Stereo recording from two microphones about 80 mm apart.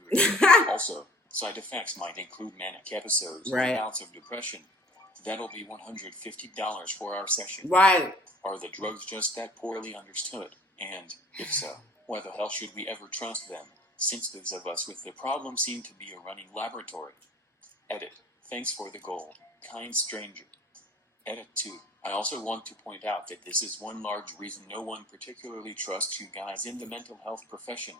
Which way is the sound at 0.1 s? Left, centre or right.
Centre.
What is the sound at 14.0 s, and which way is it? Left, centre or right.
Speech, centre.